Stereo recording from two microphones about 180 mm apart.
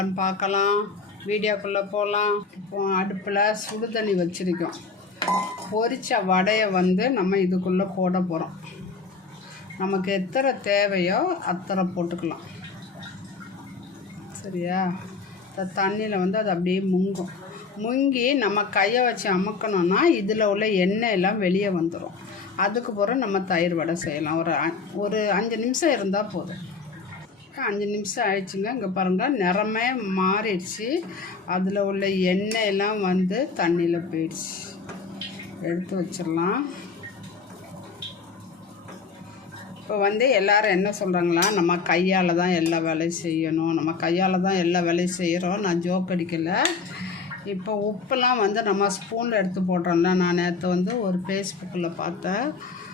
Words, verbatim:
பார்க்கலாம், வீடியோக்குள்ளே போகலாம். இப்போ அடுப்பில் சுடு தண்ணி வச்சுருக்கோம். பொரிச்ச வடையை வந்து நம்ம இதுக்குள்ளே போட போகிறோம். நமக்கு எத்தனை தேவையோ அத்தனை போட்டுக்கலாம். சரியா? இந்த தண்ணியில் வந்து அது அப்படியே முங்கும். முங்கி நம்ம கையை வச்சு அமுக்கணும்னா இதில் உள்ள எண்ணெய் எல்லாம் வெளியே வந்துடும். அதுக்கு பிறகு நம்ம தயிர் வடை செய்யலாம். ஒரு ஒரு அஞ்சு நிமிஷம் இருந்தால் போதும். அஞ்சு நிமிஷம் ஆயிடுச்சுங்க. இங்கே பாருங்கள், நிறமே மாறிடுச்சு. அதில் உள்ள எண்ணெயெல்லாம் வந்து தண்ணியில் போயிடுச்சு. எடுத்து வச்சிடலாம். இப்போ வந்து எல்லோரும் என்ன சொல்கிறாங்களா, நம்ம கையால் தான் எல்லா வேலையும் செய்யணும், நம்ம கையால் தான் எல்லா வேலையும் செய்கிறோம். நான் ஜோக் அடிக்கலை. இப்போ உப்புலாம் வந்து நம்ம ஸ்பூனில் எடுத்து போடுறோம்ல. நான் நேற்று வந்து ஒரு ஃபேஸ்புக்கில் பார்த்தேன்.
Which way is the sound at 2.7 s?
50° left (ahead or behind).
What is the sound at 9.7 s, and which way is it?
Speech, 50° left (ahead or behind).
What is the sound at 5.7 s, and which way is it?
Speech, 50° left (ahead or behind).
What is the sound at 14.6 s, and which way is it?
Speech, 50° left (ahead or behind).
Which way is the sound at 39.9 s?
55° left (ahead or behind).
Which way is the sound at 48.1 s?
50° left (ahead or behind).